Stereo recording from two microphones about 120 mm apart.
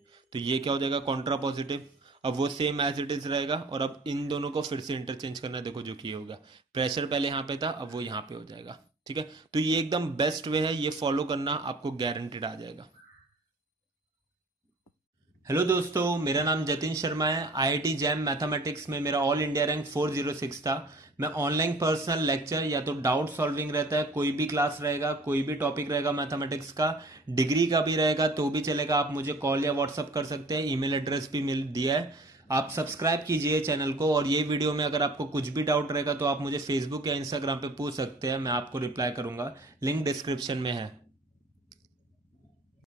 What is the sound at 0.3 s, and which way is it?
A man's voice, 40° right (ahead or behind).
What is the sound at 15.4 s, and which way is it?
A man's voice, 20° right (ahead or behind).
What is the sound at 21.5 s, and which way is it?
Speech, 25° right (ahead or behind).